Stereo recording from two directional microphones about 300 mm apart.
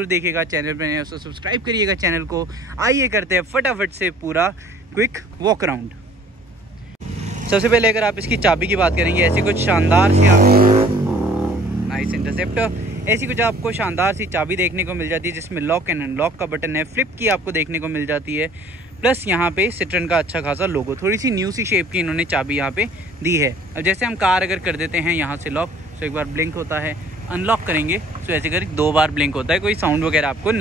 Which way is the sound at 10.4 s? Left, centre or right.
Right.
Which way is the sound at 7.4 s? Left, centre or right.
Centre.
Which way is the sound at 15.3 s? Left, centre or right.
Centre.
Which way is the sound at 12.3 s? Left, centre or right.
Centre.